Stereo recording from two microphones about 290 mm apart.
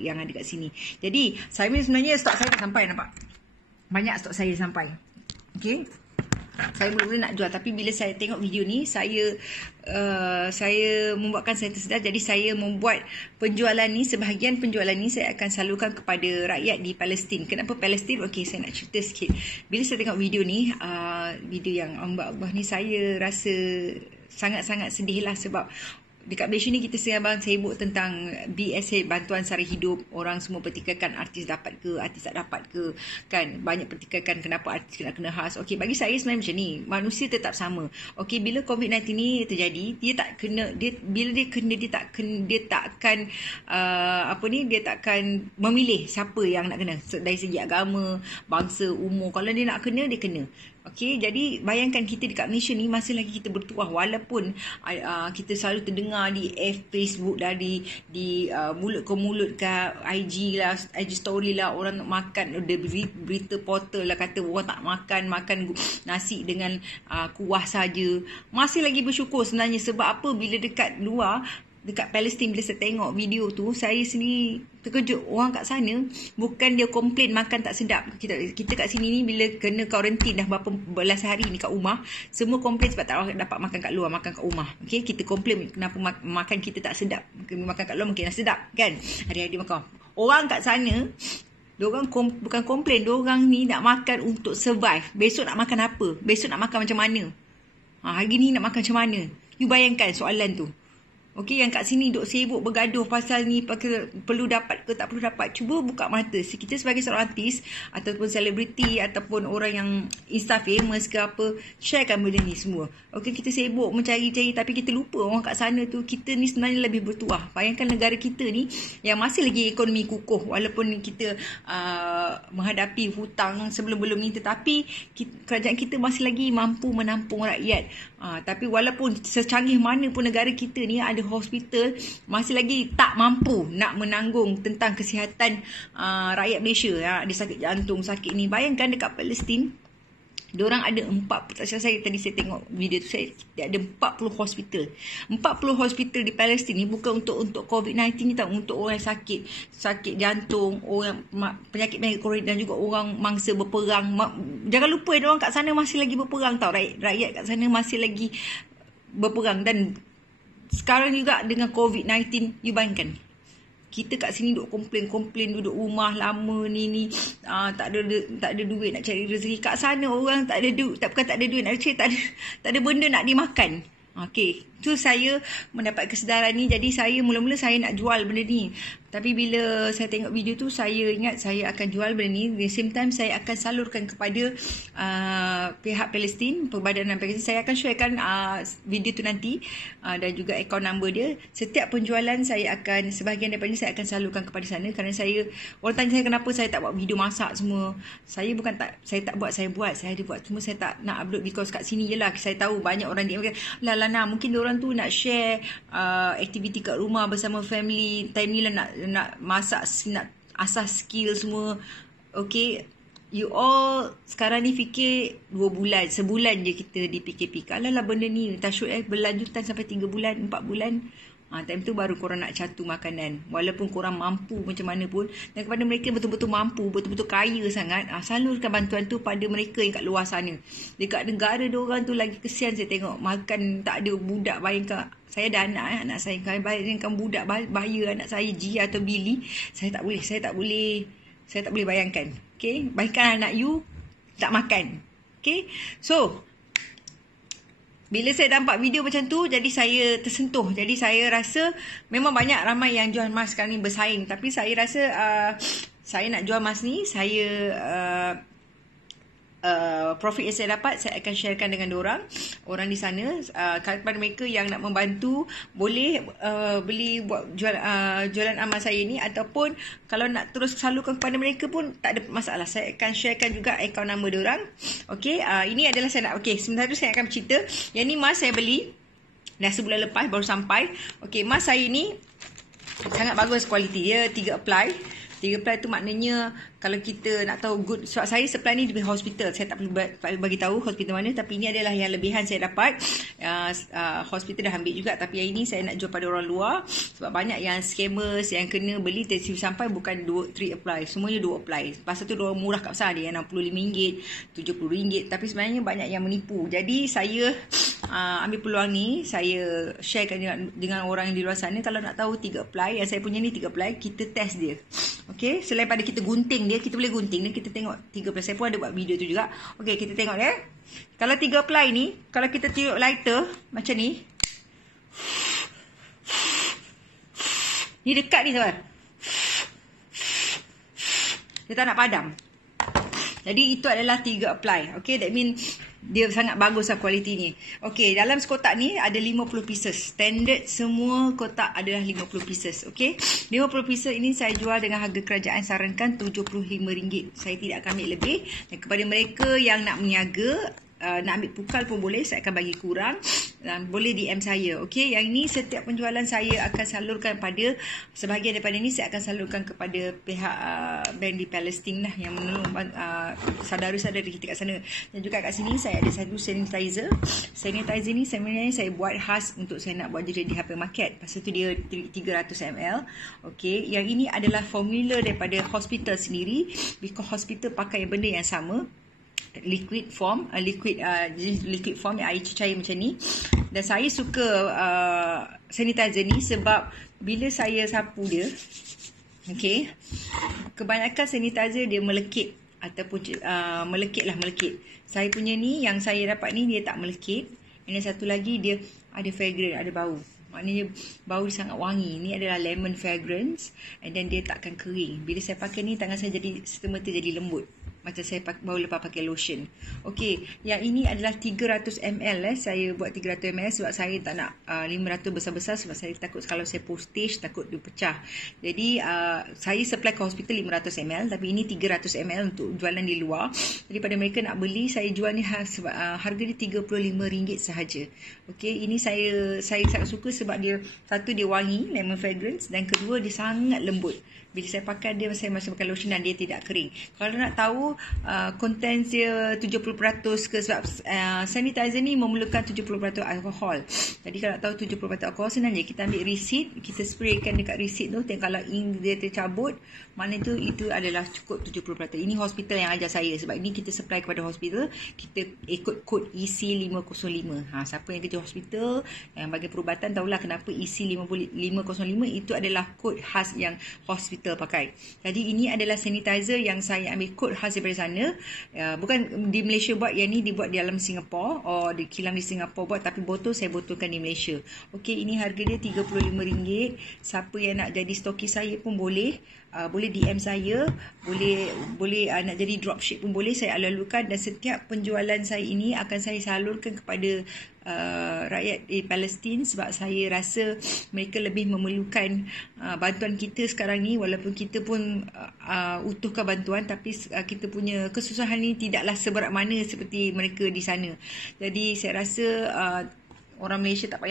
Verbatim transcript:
yang ada kat sini. Jadi saya sebenarnya stok saya tak sampai, nampak? Banyak stok saya sampai. Okey. Saya mula-mula nak jual, tapi bila saya tengok video ni, saya uh, saya membuatkan saya tersedar. Jadi saya membuat penjualan ni, sebahagian penjualan ni saya akan salurkan kepada rakyat di Palestin. Kenapa Palestin? Okey, saya nak cerita sikit. Bila saya tengok video ni, uh, video yang ombak-ombak ni, saya rasa sangat-sangat sedih lah. Sebab dekat Malaysia ni kita sedang sibuk tentang B S H, bantuan sara hidup. Orang semua pertikaikan artis dapat ke, artis tak dapat ke, kan? Banyak pertikaikan kenapa artis kena kena khas. Okey, bagi saya sebenarnya macam ni, manusia tetap sama. Okey, bila COVID sembilan belas ni terjadi, dia tak kena, dia bila dia kena dia tak kena, dia takkan uh, apa ni, dia takkan memilih siapa yang nak kena. So, dari segi agama, bangsa, umur, kalau dia nak kena, dia kena. Okey, jadi bayangkan kita dekat Malaysia ni masih lagi kita bertuah, walaupun uh, kita selalu terdengar di F, Facebook dah, di di uh, mulut ke mulut ke I G lah, I G story lah, orang nak makan, ada berita portal lah kata orang tak makan makan nasi dengan uh, kuah saja. Masih lagi bersyukur sebenarnya. Sebab apa? Bila dekat luar, dekat Palestin, bila saya tengok video tu, saya sendiri terkejut. Orang kat sana bukan dia komplain makan tak sedap. Kita kita kat sini ni bila kena kuarantin dah berapa belas hari ni kat rumah, semua komplain sebab tak dapat makan kat luar, makan kat rumah. Okey, kita komplain kenapa makan kita tak sedap. Makan kat luar mungkin dah sedap, kan? Hari-hari makan. Orang kat sana, diorang kom, bukan komplain, diorang ni nak makan untuk survive. Besok nak makan apa? Besok nak makan macam mana? Ha, hari ni nak makan macam mana? You bayangkan soalan tu. Okey, yang kat sini duk sibuk bergaduh pasal ni, perlu dapat ke tak perlu dapat. Cuba buka mata. Kita sebagai seorang artis ataupun selebriti ataupun orang yang insta famous ke apa, sharekan benda ni semua. Okey, kita sibuk mencari-cari tapi kita lupa orang kat sana tu, kita ni sebenarnya lebih bertuah. Bayangkan negara kita ni yang masih lagi ekonomi kukuh, walaupun kita uh, menghadapi hutang sebelum-belum ni, tetapi kita, kerajaan kita masih lagi mampu menampung rakyat. Uh, tapi walaupun secanggih mana pun negara kita ni, ada hospital masih lagi tak mampu nak menanggung tentang kesihatan uh, rakyat Malaysia. Ya. Ada sakit jantung, sakit ni. Bayangkan dekat Palestin, diorang ada empat, saya tadi saya tengok video tu, saya ada empat puluh hospital. empat puluh hospital di Palestin ni bukan untuk untuk COVID sembilan belas ni tau, untuk orang yang sakit, sakit jantung, orang penyakit-penyakit kronik dan juga orang mangsa berperang. Jangan lupa diorang kat sana masih lagi berperang tau. Rakyat, rakyat kat sana masih lagi berperang. Dan sekarang juga dengan COVID sembilan belas, you bayangkan. Kita kat sini duduk komplain-komplain, duduk rumah lama ni ni, uh, tak ada tak ada duit nak cari rezeki. Kat sana orang tak ada duit, tak bukan tak ada duit nak cari, tak ada tak ada benda nak dimakan. Okey, tu saya mendapat kesedaran ni. Jadi saya mula-mula saya nak jual benda ni. Tapi bila saya tengok video tu, saya ingat saya akan jual benda ni. Di same time saya akan salurkan kepada uh, pihak Palestin, Perbadanan Palestin. Saya akan sharekan uh, video tu nanti uh, dan juga akaun number dia. Setiap penjualan saya akan, sebahagian daripada saya akan salurkan kepada sana. Kerana saya, orang tanya saya kenapa saya tak buat video masak semua. Saya bukan tak, saya tak buat, saya buat. Saya ada buat, cuma saya tak nak upload because kat sini je lah. Saya tahu banyak orang dia lah Lana, mungkin diorang tu nak share uh, aktiviti kat rumah bersama family. Time ni lah nak nak masak, nak asah skill semua. Okay, you all sekarang ni fikir dua bulan, sebulan je kita di P K P. Kalau lah benda ni tasyuk eh berlanjutan sampai tiga bulan, empat bulan, ha, time tu baru korang nak catu makanan. Walaupun korang mampu macam mana pun, dan kepada mereka betul-betul mampu, betul-betul kaya sangat, ha, salurkan bantuan tu pada mereka yang kat luar sana. Dekat negara diorang tu lagi kesian saya tengok, makan tak ada. Budak, bayangkan saya ada anak, eh, anak saya, kalau bayangkan budak bahaya anak saya G atau Billy, saya tak boleh, saya tak boleh, saya tak boleh bayangkan. Okay, bayangkan anak you tak makan. Okay, so bila saya nampak video macam tu, jadi saya tersentuh. Jadi saya rasa memang banyak ramai yang jual emas sekarang ni bersaing. Tapi saya rasa uh, saya nak jual emas ni, saya uh, Uh, profit yang saya dapat, saya akan sharekan dengan diorang, orang di sana. Uh, kepada mereka yang nak membantu, boleh uh, beli buat jual, uh, jualan amal saya ni, ataupun kalau nak terus salurkan kepada mereka pun tak ada masalah. Saya akan sharekan juga akaun nama diorang. Okey, uh, ini adalah saya nak, okey, sebentar tu saya akan bercerita. Yang ni mas saya beli dah sebulan lepas baru sampai. Okey, mas saya ni sangat bagus kualiti dia, tiga apply. Tiga apply tu maknanya kalau kita nak tahu good, sebab saya supply ni di hospital, saya tak perlu bagi tahu hospital mana, tapi ini adalah yang lebihan saya dapat. Uh, uh, hospital dah ambil juga, tapi yang ini saya nak jual pada orang luar sebab banyak yang scammers yang kena beli testif sampai bukan dua, three apply, semuanya dua apply. Pasal tu diorang murah kat besar, dia yang enam puluh lima ringgit, tujuh puluh ringgit, tapi sebenarnya banyak yang menipu. Jadi saya uh, ambil peluang ni, saya sharekan dengan, dengan orang yang di luar sana. Kalau nak tahu tiga apply, yang saya punya ni tiga apply, kita test dia. Okey, selain pada kita gunting dia, kita boleh gunting dia, kita tengok tiga apply. Saya pun ada buat video tu juga. Okey, kita tengok dia. Kalau tiga apply ni, kalau kita tiup lighter macam ni, ni dekat ni tuan, dia tak nak padam. Jadi itu adalah tiga apply. Okey, that mean dia sangat bagus lah kualiti ni. Okey, dalam sekotak ni ada lima puluh pieces. Standard semua kotak adalah lima puluh pieces. Okey, lima puluh pieces ini saya jual dengan harga kerajaan sarankan tujuh puluh lima ringgit. Saya tidak akan ambil lebih. Dan kepada mereka yang nak meniaga, Uh, nak ambil pukal pun boleh, saya akan bagi kurang. Dan boleh D M saya. Okey, yang ini setiap penjualan saya akan salurkan pada, sebahagian daripada ini saya akan salurkan kepada pihak uh, bank di Palestin lah, yang menolong uh, saudara-saudara kita kat sana. Dan juga kat sini saya ada satu sanitizer. Sanitizer ni sebenarnya saya buat khas untuk saya nak buat jadi di hypermarket. Pasal tu dia tiga ratus mililiter. Okey, yang ini adalah formula daripada hospital sendiri, because hospital pakai benda yang sama, liquid form, uh, liquid uh, liquid form yang air cecair macam ni. Dan saya suka uh, sanitizer ni sebab bila saya sapu dia, okey, kebanyakan sanitizer dia melekit ataupun uh, melekit lah melekit. Saya punya ni, yang saya dapat ni, dia tak melekit. Ini satu lagi, dia ada fragrance, ada bau. Maknanya bau dia sangat wangi. Ni adalah lemon fragrance, and then dia takkan kering. Bila saya pakai ni, tangan saya jadi serta-merta jadi lembut, macam saya baru lepas pakai lotion. Okey, yang ini adalah tiga ratus mililiter. Eh. Saya buat tiga ratus mililiter sebab saya tak nak uh, lima ratus besar-besar, sebab saya takut kalau saya postage, takut dia pecah. Jadi uh, saya supply ke hospital lima ratus mililiter, tapi ini tiga ratus mililiter untuk jualan di luar. Jadi pada mereka nak beli, saya jual ni sebab uh, harga dia tiga puluh lima ringgit sahaja. Okey, ini saya saya sangat suka sebab dia, satu dia wangi, lemon fragrance, dan kedua dia sangat lembut. Bila saya pakai dia, saya masih pakai lotion dan dia tidak kering. Kalau nak tahu uh, contents dia tujuh puluh peratus ke, sebab uh, sanitizer ni memerlukan tujuh puluh peratus alkohol. Jadi kalau nak tahu tujuh puluh peratus alkohol, senang je. Kita ambil receipt, kita spraykan dekat receipt tu. Tengok kalau ink dia tercabut, mana tu itu adalah cukup tujuh puluh peratus. Ini hospital yang ajar saya, sebab ini kita supply kepada hospital. Kita ikut kod E C lima kosong lima. Ha, siapa yang kerja hospital, yang bagi perubatan, tahulah kenapa E C lima kosong lima itu adalah kod khas yang hospital pakai. Jadi ini adalah sanitizer yang saya ambil kod khas daripada sana. Uh, bukan di Malaysia buat, yang ni dibuat di dalam Singapura, or di kilang di Singapura buat, tapi botol saya botolkan di Malaysia. Okey, ini harga dia tiga puluh lima ringgit. Siapa yang nak jadi stokis saya pun boleh. Uh, boleh D M saya, boleh boleh uh, nak jadi dropship pun boleh, saya lalukan. Dan setiap penjualan saya ini akan saya salurkan kepada uh, rakyat di Palestin, sebab saya rasa mereka lebih memerlukan uh, bantuan kita sekarang ni. Walaupun kita pun uh, uh, utuhkan bantuan, tapi uh, kita punya kesusahan ni tidaklah seberat mana seperti mereka di sana. Jadi saya rasa uh, orang Malaysia tak payah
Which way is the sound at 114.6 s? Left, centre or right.
Centre.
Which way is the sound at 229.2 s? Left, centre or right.
Centre.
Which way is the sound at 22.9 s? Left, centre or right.
Centre.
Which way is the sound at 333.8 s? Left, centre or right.
Centre.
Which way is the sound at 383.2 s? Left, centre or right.
Centre.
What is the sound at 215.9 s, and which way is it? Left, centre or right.
Speech, centre.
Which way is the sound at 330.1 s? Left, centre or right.
Centre.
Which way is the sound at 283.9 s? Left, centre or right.
Right.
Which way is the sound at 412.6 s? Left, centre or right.
Centre.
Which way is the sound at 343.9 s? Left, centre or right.
Centre.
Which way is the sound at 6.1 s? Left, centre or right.
Right.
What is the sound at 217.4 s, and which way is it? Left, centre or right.
Speech, centre.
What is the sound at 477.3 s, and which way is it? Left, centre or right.
Speech, centre.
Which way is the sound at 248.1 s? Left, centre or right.
Centre.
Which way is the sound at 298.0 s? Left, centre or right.
Centre.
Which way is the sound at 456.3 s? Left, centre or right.
Left.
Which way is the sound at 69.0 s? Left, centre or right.
Centre.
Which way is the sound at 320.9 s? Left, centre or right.
Centre.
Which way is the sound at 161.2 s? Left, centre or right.
Centre.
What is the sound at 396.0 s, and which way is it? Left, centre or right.
A woman's voice, centre.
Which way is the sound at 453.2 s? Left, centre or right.
Left.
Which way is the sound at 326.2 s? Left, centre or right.
Centre.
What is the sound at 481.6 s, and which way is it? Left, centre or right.
Speech, centre.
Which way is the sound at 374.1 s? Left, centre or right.
Centre.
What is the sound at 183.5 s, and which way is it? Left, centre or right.
A woman's voice, centre.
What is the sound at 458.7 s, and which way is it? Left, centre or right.
Speech, centre.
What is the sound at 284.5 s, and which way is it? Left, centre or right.
A woman's voice, centre.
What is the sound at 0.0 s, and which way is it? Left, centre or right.
Speech, centre.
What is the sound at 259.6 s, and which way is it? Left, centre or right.
Speech, centre.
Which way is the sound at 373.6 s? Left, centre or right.
Left.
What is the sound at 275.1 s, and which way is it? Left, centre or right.
A woman's voice, centre.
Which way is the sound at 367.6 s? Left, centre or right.
Centre.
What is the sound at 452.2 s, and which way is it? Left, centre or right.
A woman's voice, left.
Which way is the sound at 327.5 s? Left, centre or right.
Centre.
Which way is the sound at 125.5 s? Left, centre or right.
Centre.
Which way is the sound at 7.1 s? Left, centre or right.
Centre.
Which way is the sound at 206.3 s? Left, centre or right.
Centre.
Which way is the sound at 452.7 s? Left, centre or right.
Centre.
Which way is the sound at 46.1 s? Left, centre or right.
Centre.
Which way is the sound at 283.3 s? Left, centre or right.
Centre.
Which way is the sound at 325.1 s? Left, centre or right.
Centre.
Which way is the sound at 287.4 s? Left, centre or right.
Centre.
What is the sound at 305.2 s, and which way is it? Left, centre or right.
Speech, centre.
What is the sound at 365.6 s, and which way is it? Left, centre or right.
Speech, right.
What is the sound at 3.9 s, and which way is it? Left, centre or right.
Speech, centre.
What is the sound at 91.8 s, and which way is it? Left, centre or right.
A man's voice, centre.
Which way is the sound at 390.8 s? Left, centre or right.
Centre.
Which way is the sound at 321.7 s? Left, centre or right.
Centre.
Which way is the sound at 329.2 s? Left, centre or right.
Centre.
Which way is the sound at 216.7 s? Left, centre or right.
Left.